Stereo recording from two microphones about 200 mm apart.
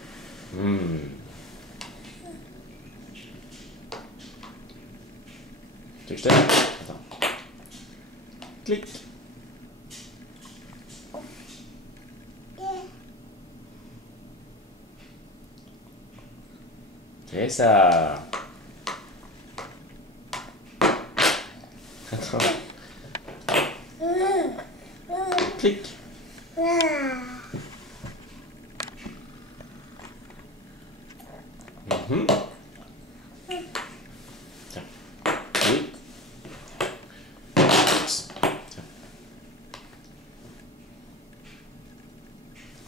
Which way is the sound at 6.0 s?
Centre (ahead or behind).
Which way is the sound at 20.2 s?
Centre (ahead or behind).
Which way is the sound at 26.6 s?
Centre (ahead or behind).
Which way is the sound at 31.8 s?
Centre (ahead or behind).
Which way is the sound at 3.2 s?
Centre (ahead or behind).